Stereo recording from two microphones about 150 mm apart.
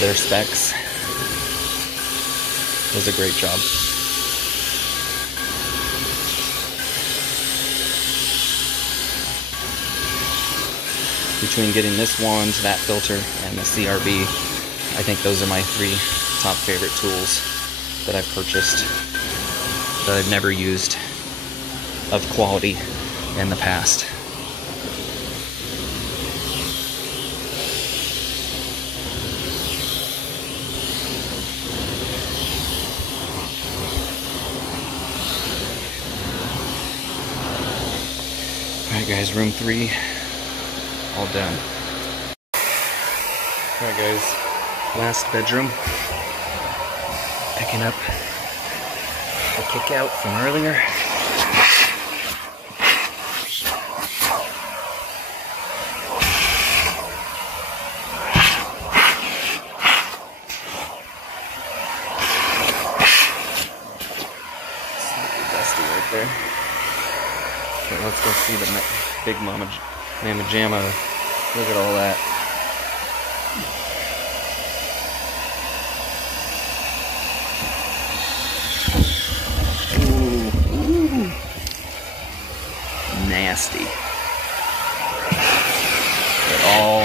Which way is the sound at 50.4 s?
15° right (ahead or behind).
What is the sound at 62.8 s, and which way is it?
Train, 15° right (ahead or behind).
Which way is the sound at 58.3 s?
5° right (ahead or behind).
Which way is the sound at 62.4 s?
10° right (ahead or behind).